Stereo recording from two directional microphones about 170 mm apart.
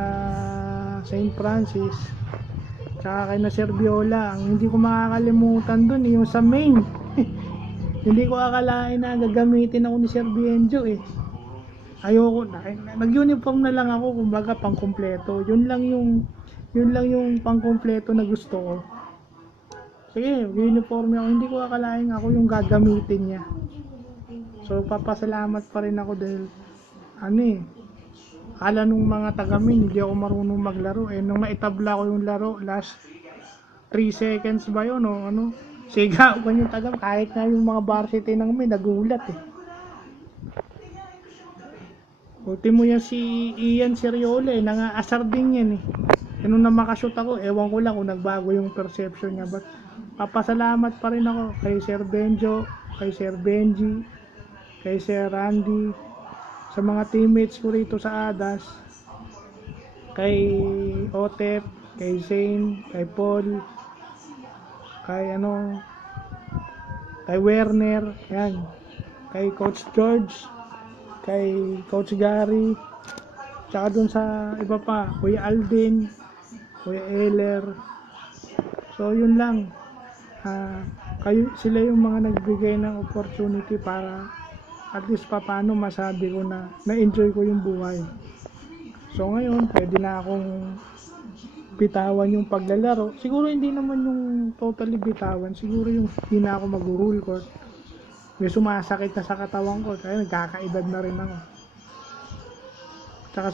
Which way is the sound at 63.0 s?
10° left (ahead or behind).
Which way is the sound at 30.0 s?
10° right (ahead or behind).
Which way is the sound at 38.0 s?
10° right (ahead or behind).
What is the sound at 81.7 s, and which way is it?
Speech, 20° left (ahead or behind).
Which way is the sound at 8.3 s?
10° left (ahead or behind).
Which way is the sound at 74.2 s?
Centre (ahead or behind).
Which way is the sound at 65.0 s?
15° left (ahead or behind).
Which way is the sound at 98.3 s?
20° left (ahead or behind).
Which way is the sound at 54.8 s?
15° left (ahead or behind).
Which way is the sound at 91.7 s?
5° left (ahead or behind).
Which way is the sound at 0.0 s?
10° left (ahead or behind).